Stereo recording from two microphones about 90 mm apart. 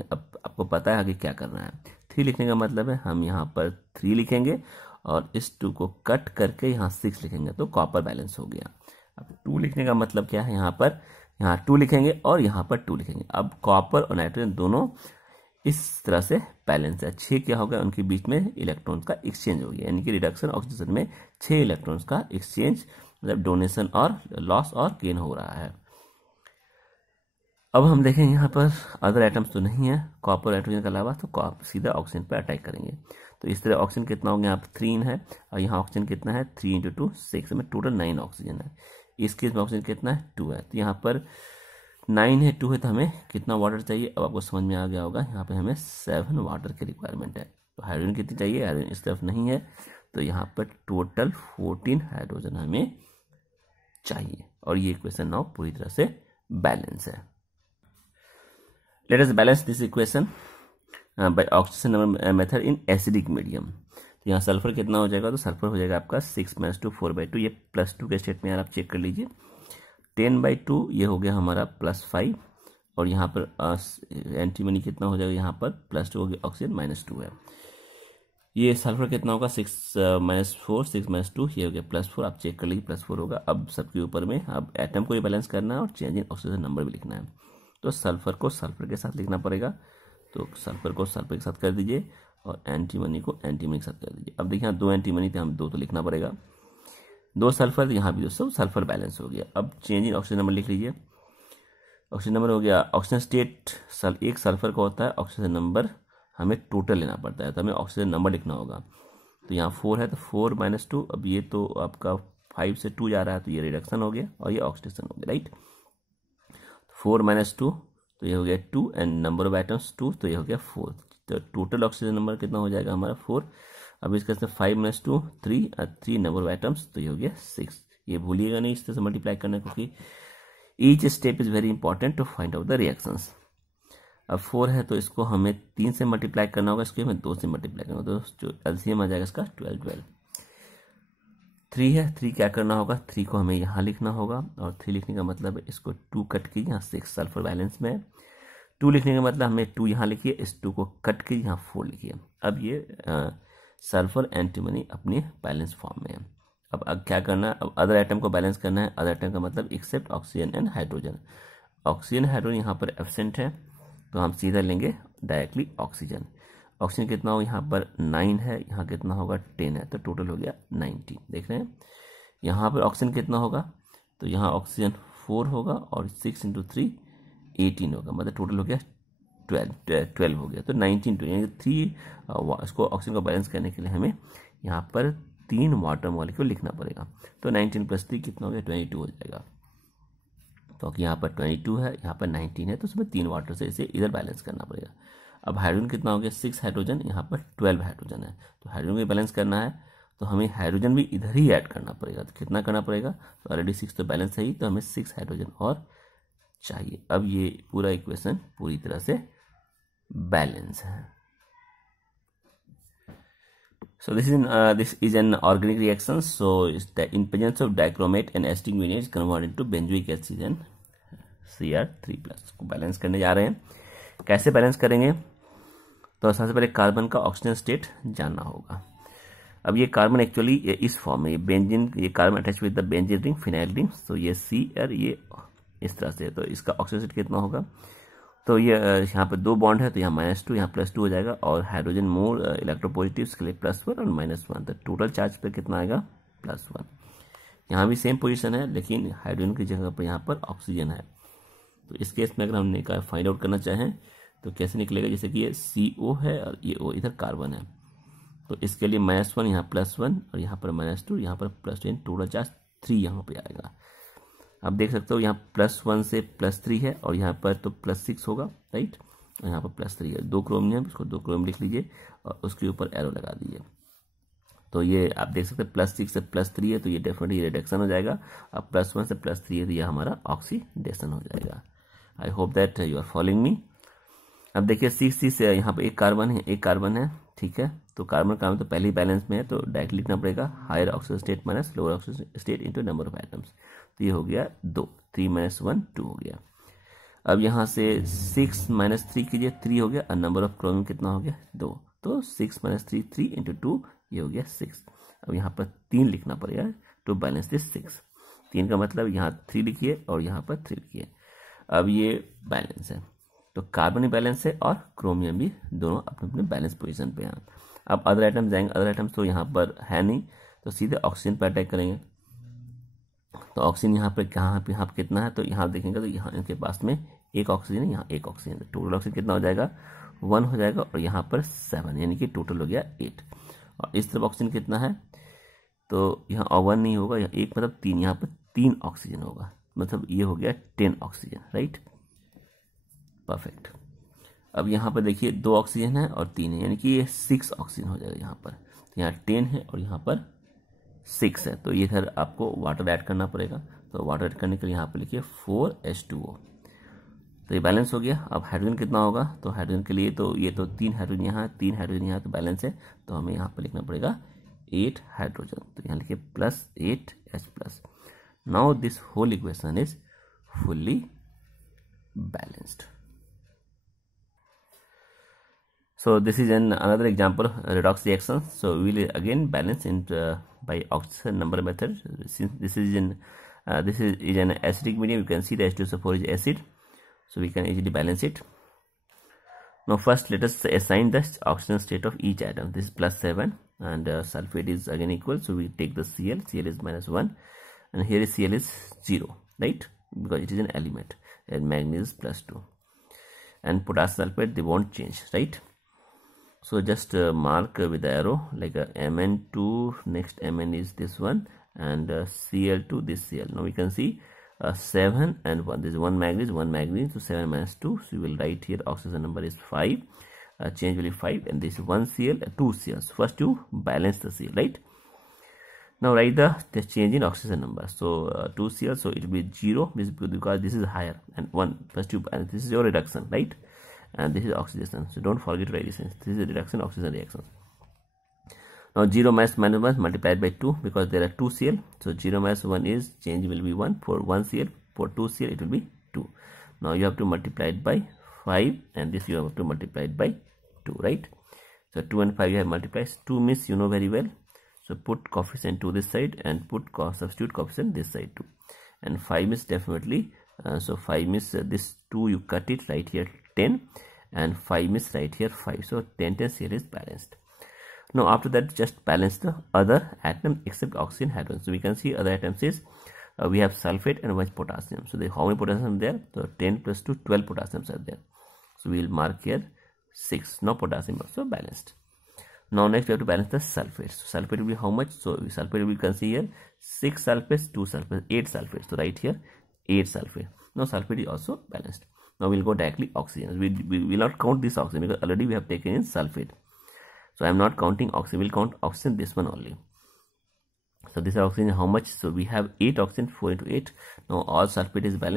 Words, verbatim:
अब आपको पता है आगे क्या करना है। थ्री लिखने का मतलब है हम यहाँ पर थ्री लिखेंगे और इस टू को कट करके यहाँ सिक्स लिखेंगे तो कॉपर बैलेंस हो गया। अब टू लिखने का मतलब क्या है, यहाँ पर यहाँ टू लिखेंगे और यहाँ पर टू लिखेंगे। अब कॉपर और नाइट्रोजन दोनों इस तरह से बैलेंस है। छः क्या हो गया, उनके बीच में इलेक्ट्रॉन्स का एक्सचेंज हो गया, यानी कि रिडक्शन ऑक्सीजन में छः इलेक्ट्रॉन्स का एक्सचेंज मतलब डोनेशन और लॉस और गेन हो रहा है। अब हम देखेंगे यहाँ पर अदर आइटम्स तो नहीं है कॉपर नाइट्रोजन के अलावा, तो सीधा ऑक्सीजन पर अटैक करेंगे। तो इस तरह ऑक्सीजन कितना हो गया, यहाँ पर थ्री इन है और यहाँ ऑक्सीजन कितना है, थ्री इंटू टू सिक्स में टोटल नाइन ऑक्सीजन है। इस केस में ऑक्सीजन कितना है, टू है। तो यहाँ पर नाइन है, टू है, तो हमें कितना वाटर चाहिए, अब आपको समझ में आ गया होगा। यहाँ पे हमें सेवन वाटर की रिक्वायरमेंट है। तो हाइड्रोजन कितनी चाहिए, हाइड्रोजन इस तरफ नहीं है, तो यहाँ पर टोटल फोर्टीन हाइड्रोजन हमें चाहिए और ये इक्वेशन नाउ पूरी तरह से बैलेंस है। Let us balance this equation by oxygen method in acidic medium. तो यहाँ सल्फर कितना हो जाएगा, तो सल्फर हो जाएगा आपका six minus two four by two, ये प्लस टू के स्टेट में यार आप चेक कर लीजिए। टेन बाई टू ये हो गया हमारा प्लस फाइव और यहाँ पर एंटीमनी कितना हो जाएगा, यहाँ पर प्लस टू हो गया, ऑक्सीजन माइनस टू है। ये सल्फर कितना होगा, six minus four, six minus two, ये हो गया प्लस फोर, आप चेक कर लीजिए प्लस फोर होगा। अब सबके ऊपर में अब एटम को भी बैलेंस करना है और चेंज इन ऑक्सीजन नंबर भी लिखना है। तो सल्फर को सल्फर के साथ लिखना पड़ेगा, तो सल्फर को सल्फर के साथ कर दीजिए और एंटीमनी को एंटीमनी के साथ कर दीजिए। अब देखिए यहाँ दो एंटीमनी थे, हम दो तो लिखना पड़ेगा, दो सल्फर, यहाँ भी दोस्तों सल्फर बैलेंस हो गया। अब चेंज इन ऑक्सीजन नंबर लिख लीजिए। ऑक्सीजन नंबर हो गया, ऑक्सीजन स्टेट सल, एक सल्फर का होता है, ऑक्सीजन नंबर हमें टोटल लेना पड़ता है, तो हमें ऑक्सीजन नंबर लिखना होगा। तो यहाँ फोर है, तो फोर माइनस टू, अब ये तो आपका फाइव से टू जा रहा है, तो ये रिडक्शन हो गया और ये ऑक्सीडेशन हो गया, राइट। फोर माइनस टू, तो ये हो गया to and number of atoms to, तो ये हो गया फोर। तो टोटल ऑक्सीजन नंबर कितना हो जाएगा हमारा, फोर। अब इसके साथ five minus two, three, three number of atoms, तो ये हो गया सिक्स। ये भूलिएगा नहीं इस तरह से मल्टीप्लाई करना, क्योंकि each step is very important to find out the reactions. अब फोर है तो इसको हमें तीन से मल्टीप्लाई करना होगा, इसको हमें दो से मल्टीप्लाई करना होगा, तो जो एलसीएम आ जाएगा इसका ट्वेल्व ट्वेल्व। थ्री है, थ्री क्या करना होगा, थ्री को हमें यहाँ लिखना होगा और थ्री लिखने का मतलब है इसको टू कट कीजिए, यहाँ सिक्स सल्फर बैलेंस में है। टू लिखने का मतलब हमें टू यहाँ लिखिए, इस टू को कट कीजिए, यहाँ फोर लिखिए। अब ये आ, सल्फर एंटीमनी अपनी बैलेंस फॉर्म में है। अब अब क्या करना है, अब अदर आइटम को बैलेंस करना है। अदर आइटम का मतलब accept oxygen and hydrogen. Oxygen hydrogen यहाँ पर एब्सेंट है, तो हम सीधा लेंगे डायरेक्टली ऑक्सीजन। ऑक्सीजन कितना हो, यहाँ पर नाइन है, यहाँ कितना होगा टेन है, तो टोटल हो गया नाइनटीन। देख रहे हैं यहाँ पर ऑक्सीजन कितना होगा, तो यहाँ ऑक्सीजन फोर होगा और सिक्स इंटू थ्री एटीन होगा, मतलब टोटल हो गया ट्वेल्व ट्वेल्व हो गया। तो नाइनटीन टू यानी थ्री इसको ऑक्सीजन को बैलेंस करने के लिए हमें यहाँ पर तीन वाटर मॉलिक्यूल लिखना पड़ेगा। तो नाइनटीन प्लस थ्री कितना हो गया, ट्वेंटी टू हो जाएगा। तो यहाँ पर ट्वेंटी टू है, यहाँ पर नाइनटीन है, तो उसमें तीन वाटर से इसे इधर बैलेंस करना पड़ेगा। अब हाइड्रोजन कितना हो गया, सिक्स हाइड्रोजन, यहाँ पर ट्वेल्व हाइड्रोजन है, तो हाइड्रोजन भी बैलेंस करना है, तो हमें हाइड्रोजन भी इधर ही ऐड करना पड़ेगा। तो कितना करना पड़ेगा, तो ऑलरेडी सिक्स तो बैलेंस है ही, तो हमें सिक्स हाइड्रोजन और चाहिए। अब ये पूरा इक्वेशन पूरी तरह से बैलेंस है। So this is an, uh, this is an organic reaction. So it's the in presence of dichromate and acetic medium is converted into benzoic acid and C R three plus को balance करने जा रहे हैं। कैसे balance करेंगे, तो सबसे पहले कार्बन का ऑक्सीजन स्टेट जानना होगा। अब ये कार्बन एक्चुअली इस फॉर्म में, ये बेंजीन, ये carbon attach with the benzene ring, phenyl ring, तो ये सी आर ये इस तरह से, तो इसका ऑक्सीजन स्टेट कितना होगा, तो ये यहाँ पर दो बॉन्ड है, तो यहाँ माइनस टू, यहाँ प्लस टू हो जाएगा, और हाइड्रोजन मोर इलेक्ट्रोपॉजिटिव के लिए प्लस वन और माइनस वन, तो टोटल चार्ज पे कितना आएगा, प्लस वन। यहाँ भी सेम पोजीशन है, लेकिन हाइड्रोजन की जगह पर यहाँ पर ऑक्सीजन है। तो इस केस में अगर हमने फाइंड आउट करना चाहें तो कैसे निकलेगा, जैसे कि ये सी ओ है और ये ओ इधर कार्बन है, तो इसके लिए माइनस वन, यहाँ प्लस वन और यहाँ पर माइनस टू, यहाँ पर plus two, total charge three यहाँ पे आएगा। अब देख सकते हो यहाँ प्लस वन से प्लस थ्री है और यहाँ पर तो प्लस सिक्स होगा, राइट, और यहाँ पर प्लस थ्री है। दो क्रोमियम, उसको दो क्रोमियम लिख लीजिए और उसके ऊपर एरो लगा दीजिए। तो ये आप देख सकते हैं प्लस सिक्स से प्लस थ्री है तो ये डेफिनेटली रिडक्शन हो जाएगा, और प्लस वन से प्लस थ्री है तो ये हमारा ऑक्सीडेशन हो जाएगा। I hope that you are following me. अब देखिए सिक्स सी से यहाँ पे एक कार्बन है, एक कार्बन है, ठीक है, तो कार्बन कार्बन तो पहले ही बैलेंस में है तो डायरेक्टली लिखना पड़ेगा higher oxygen state minus lower oxygen state into number of atoms. तो ये हो गया दो, थ्री माइनस वन टू हो गया। अब यहाँ से सिक्स माइनस थ्री कीजिए, थ्री हो गया, और नंबर ऑफ क्रोमियम कितना हो गया, दो, तो six minus three, three into two, ये हो गया सिक्स। अब यहाँ पर तीन लिखना पड़ेगा टू बैलेंस दिस सिक्स। तीन का मतलब यहाँ थ्री लिखिए और यहाँ पर थ्री लिखिए। अब ये बैलेंस है, तो कार्बन भी बैलेंस है और क्रोमियम भी, दोनों अपने अपने बैलेंस पोजीशन पे हैं। अब अदर आइटम्स जाएंगे, अदर आइटम्स तो यहाँ पर है नहीं, तो सीधे ऑक्सीजन पर अटैक करेंगे। तो ऑक्सीजन यहाँ पर कहाँ पे यहाँ पर कितना है, तो यहाँ देखेंगे तो यहाँ इनके पास में एक ऑक्सीजन है, यहाँ एक ऑक्सीजन है, टोटल ऑक्सीजन कितना हो जाएगा, वन हो जाएगा, और यहाँ पर सेवन, यानी कि टोटल हो गया एट। और इस तरफ ऑक्सीजन कितना है, तो यहाँ और वन नहीं होगा, यहाँ एक मतलब तीन, यहाँ पर तीन ऑक्सीजन होगा, मतलब ये हो गया टेन ऑक्सीजन, राइट, परफेक्ट। अब यहाँ पर देखिए दो ऑक्सीजन है और तीन है, यानी कि ये सिक्स ऑक्सीजन हो जाएगा यहाँ पर। तो यहाँ टेन है और यहाँ पर सिक्स है, तो ये इधर आपको वाटर ऐड करना पड़ेगा। तो वाटर ऐड करने के लिए यहाँ पर लिखिए फोर एच टू ओ, तो ये बैलेंस हो गया। अब हाइड्रोजन कितना होगा, तो हाइड्रोजन के लिए तो ये तो तीन हाइड्रोजन यहाँ, तीन हाइड्रोजन यहाँ, तो बैलेंस है, तो हमें यहाँ पर लिखना पड़ेगा एट हाइड्रोजन। तो यहाँ लिखिए plus eight H plus. Now this whole equation is fully balanced. So this is an another example redox reaction. So we will again balance in uh, by oxidation number method. Since this is in uh, this is, is an acidic medium, you can see the H two S O four is acid, so we can easily balance it. Now first let us assign the oxygen state of each atom. This is plus seven and uh, sulfate is again equal, so we take the Cl. Cl is minus one, and here is Cl is zero, right, because it is an element, and manganese is plus two, and potassium sulfate they won't change, right. So just uh, mark uh, with the arrow like a M N two, next M N is this one, and uh, Cl two, this Cl. Now we can see uh, seven and one, this is one manganese, one manganese, so seven minus two, so we will write here oxygen number is five, uh, change will be five, and this is one Cl, uh, two Cls. First you balance the Cl, right. Now write the, the change in oxygen number. So uh, two Cl, so it will be zero because this is higher, and one, first you balance, this is your reduction, right. And this is oxidation, so don't forget to write this. This is a reduction oxygen reaction. Now zero minus minus one multiplied by two, because there are two Cl, so zero minus one is change will be one. For one Cl, for two Cl it will be two. Now you have to multiply it by five, and this you have to multiply it by two, right. So two and five you have multiplied. Two means you know very well, so put coefficient to this side and put substitute coefficient this side too. And five is definitely uh, so five is uh, this two you cut it right here ten, and five is right here five, so ten ten Cl is balanced. Now after that just balance the other atom except oxygen, hydrogen. So we can see other atoms is uh, we have sulfate and one potassium. So the how many potassium there? So ten plus two, twelve potassiums are there. So we will mark here six. Now potassium also balanced. Now next we have to balance the sulfate. So sulfate will be how much? So sulfate we can see here six sulfates, two sulfates, eight sulfates. So right here eight sulfate. Now sulfate is also balanced. Now we will go directly oxygen. We, we will not count this oxygen because already we have taken in sulfate. So I am not counting oxygen. We will count oxygen this one only. So this oxygen how much? So we have eight oxygen, four into eight. Now all sulfate is balanced.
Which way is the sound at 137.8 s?
50° right (ahead or behind).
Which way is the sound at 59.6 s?
55° right (ahead or behind).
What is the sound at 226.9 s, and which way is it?
Speech, 45° right (ahead or behind).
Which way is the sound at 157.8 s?
35° right (ahead or behind).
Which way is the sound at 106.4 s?
40° right (ahead or behind).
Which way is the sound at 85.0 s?
60° right (ahead or behind).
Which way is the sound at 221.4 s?
5° right (ahead or behind).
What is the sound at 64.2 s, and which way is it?
Speech, 85° right.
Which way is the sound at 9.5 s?
30° right (ahead or behind).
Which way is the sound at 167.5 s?
30° right (ahead or behind).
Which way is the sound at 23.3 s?
55° right (ahead or behind).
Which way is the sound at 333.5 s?
50° right (ahead or behind).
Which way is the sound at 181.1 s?
55° right (ahead or behind).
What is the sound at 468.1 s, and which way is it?
Speech, 30° right (ahead or behind).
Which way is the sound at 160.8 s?
45° right (ahead or behind).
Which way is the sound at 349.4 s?
65° right (ahead or behind).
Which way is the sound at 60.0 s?
40° right (ahead or behind).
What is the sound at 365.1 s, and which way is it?
Speech, 30° right (ahead or behind).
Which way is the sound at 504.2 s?
40° right (ahead or behind).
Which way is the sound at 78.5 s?
90° right.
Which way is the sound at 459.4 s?
30° right (ahead or behind).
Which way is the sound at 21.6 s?
50° right (ahead or behind).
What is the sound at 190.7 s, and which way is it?
Speech, 45° right (ahead or behind).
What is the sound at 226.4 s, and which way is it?
Speech, 25° right (ahead or behind).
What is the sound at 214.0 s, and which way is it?
Speech, 25° right (ahead or behind).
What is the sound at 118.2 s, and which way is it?
Speech, 45° right (ahead or behind).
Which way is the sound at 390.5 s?
20° right (ahead or behind).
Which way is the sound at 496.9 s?
25° right (ahead or behind).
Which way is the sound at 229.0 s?
30° right (ahead or behind).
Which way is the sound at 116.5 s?
45° right (ahead or behind).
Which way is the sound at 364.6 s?
65° right (ahead or behind).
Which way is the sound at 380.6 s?
30° right (ahead or behind).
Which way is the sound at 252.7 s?
60° right (ahead or behind).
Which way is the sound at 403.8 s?
25° right (ahead or behind).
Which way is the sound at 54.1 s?
35° right (ahead or behind).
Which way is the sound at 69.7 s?
35° right (ahead or behind).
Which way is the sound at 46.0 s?
45° right (ahead or behind).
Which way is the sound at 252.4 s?
65° right (ahead or behind).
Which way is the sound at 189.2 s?
35° right (ahead or behind).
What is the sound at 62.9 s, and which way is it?
Speech, 25° right (ahead or behind).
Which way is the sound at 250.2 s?
50° right (ahead or behind).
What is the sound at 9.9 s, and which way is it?
Speech, 45° right (ahead or behind).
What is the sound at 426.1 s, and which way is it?
Speech, 25° right (ahead or behind).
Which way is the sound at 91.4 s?
40° right (ahead or behind).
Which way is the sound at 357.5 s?
30° right (ahead or behind).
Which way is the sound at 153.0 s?
40° right (ahead or behind).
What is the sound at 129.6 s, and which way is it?
Speech, 65° right (ahead or behind).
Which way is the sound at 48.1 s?
30° right (ahead or behind).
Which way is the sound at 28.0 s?
25° right (ahead or behind).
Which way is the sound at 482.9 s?
25° right (ahead or behind).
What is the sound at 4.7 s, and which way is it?
Speech, 50° right (ahead or behind).